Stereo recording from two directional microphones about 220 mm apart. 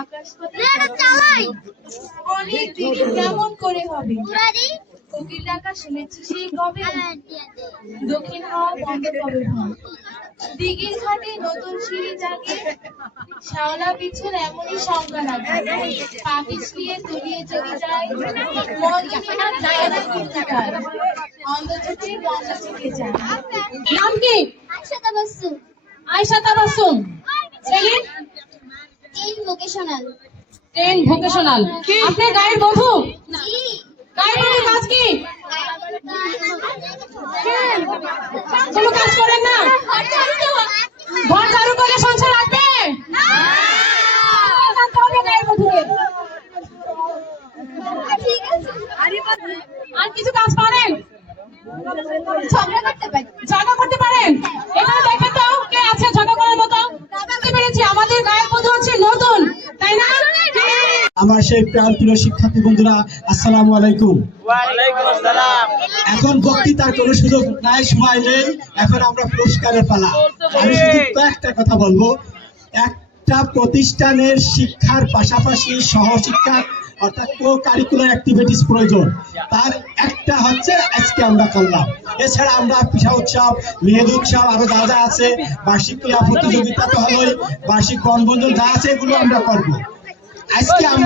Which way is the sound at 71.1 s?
30° left (ahead or behind).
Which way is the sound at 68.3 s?
30° left (ahead or behind).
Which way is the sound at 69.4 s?
30° left (ahead or behind).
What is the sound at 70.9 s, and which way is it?
A man's voice, 10° left (ahead or behind).